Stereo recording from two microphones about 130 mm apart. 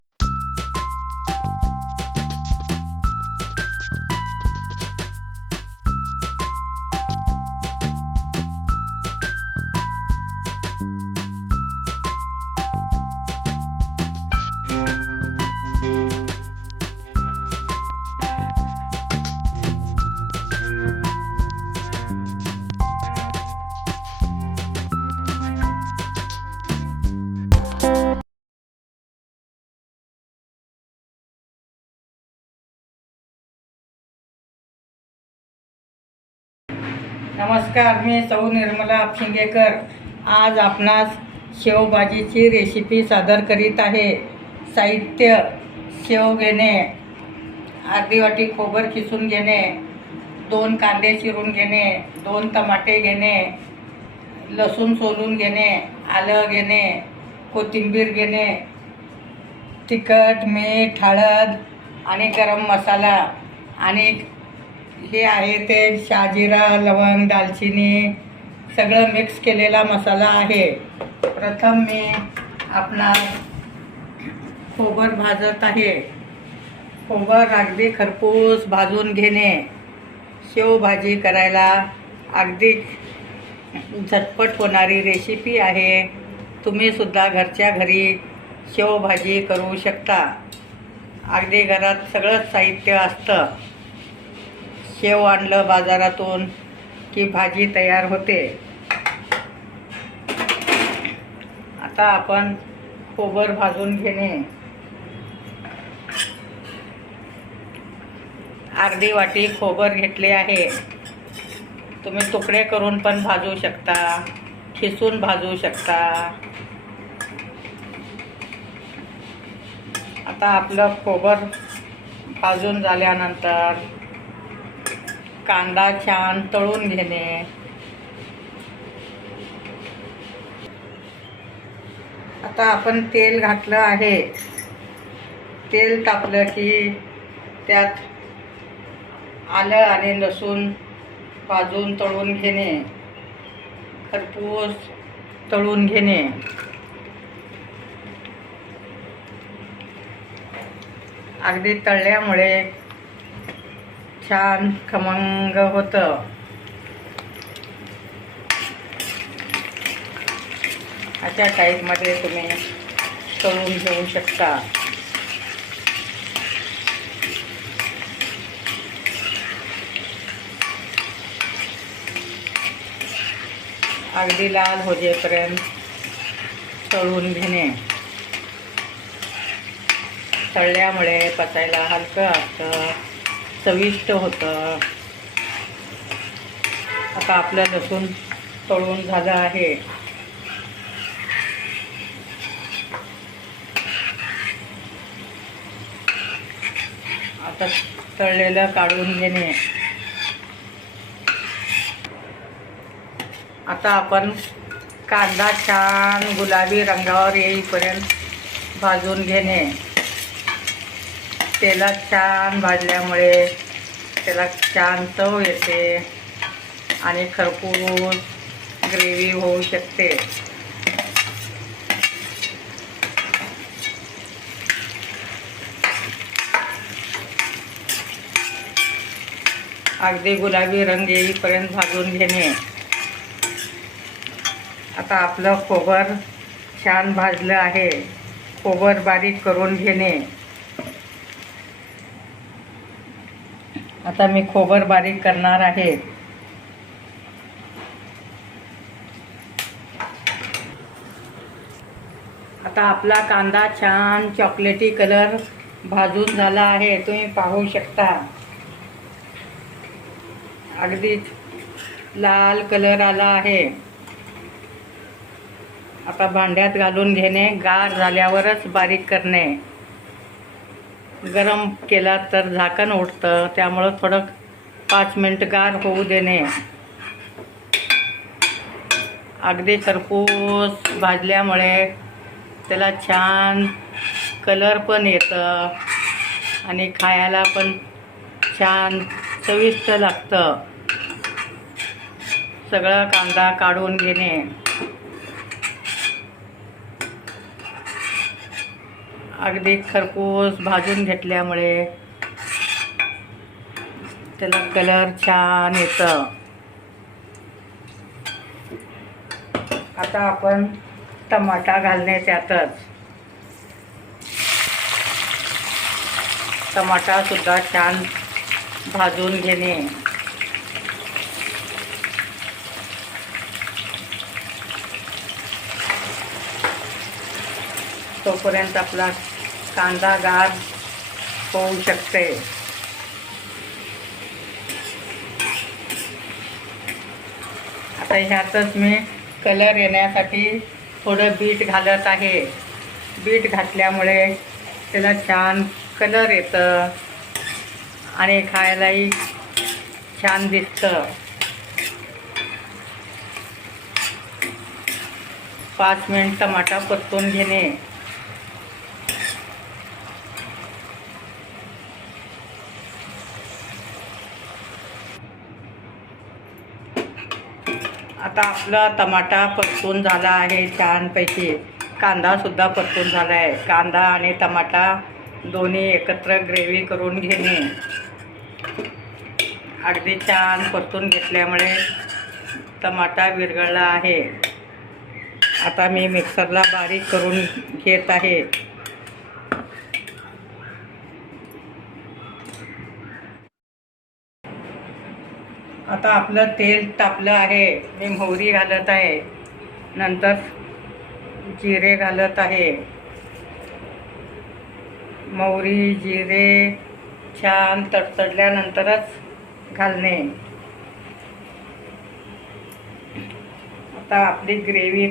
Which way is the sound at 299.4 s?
65° right (ahead or behind).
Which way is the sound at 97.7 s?
30° right (ahead or behind).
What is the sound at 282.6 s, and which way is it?
A woman's voice, 50° right (ahead or behind).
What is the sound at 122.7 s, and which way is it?
Speech, 60° right (ahead or behind).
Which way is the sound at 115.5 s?
50° right (ahead or behind).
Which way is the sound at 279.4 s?
50° right (ahead or behind).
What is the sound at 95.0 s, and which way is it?
A man's voice, 85° right.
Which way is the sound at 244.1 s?
50° right (ahead or behind).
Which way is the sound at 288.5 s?
65° right (ahead or behind).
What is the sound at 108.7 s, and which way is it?
Speech, 50° right (ahead or behind).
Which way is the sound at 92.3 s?
80° right.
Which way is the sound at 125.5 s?
65° right (ahead or behind).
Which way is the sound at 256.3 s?
85° right.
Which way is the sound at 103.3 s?
90° right.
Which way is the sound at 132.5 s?
40° right (ahead or behind).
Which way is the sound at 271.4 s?
60° right (ahead or behind).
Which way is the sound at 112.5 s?
55° right (ahead or behind).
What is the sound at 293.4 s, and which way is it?
Dishes, 50° right (ahead or behind).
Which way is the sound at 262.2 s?
90° right.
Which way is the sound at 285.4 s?
65° right (ahead or behind).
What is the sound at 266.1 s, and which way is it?
Speech, 80° right.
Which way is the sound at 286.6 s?
55° right (ahead or behind).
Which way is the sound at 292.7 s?
55° right (ahead or behind).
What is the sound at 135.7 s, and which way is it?
Speech, 40° right (ahead or behind).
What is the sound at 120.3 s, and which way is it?
Speech, 55° right (ahead or behind).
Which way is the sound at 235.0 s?
15° right (ahead or behind).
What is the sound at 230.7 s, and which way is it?
Speech, 45° right (ahead or behind).